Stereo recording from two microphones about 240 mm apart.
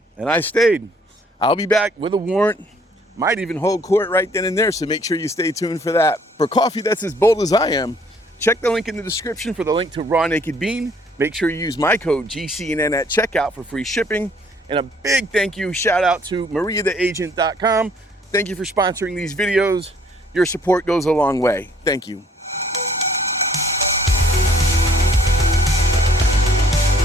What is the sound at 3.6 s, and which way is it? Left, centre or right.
Speech, centre.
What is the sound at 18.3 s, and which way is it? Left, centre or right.
Speech, centre.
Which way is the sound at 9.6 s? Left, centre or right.
Right.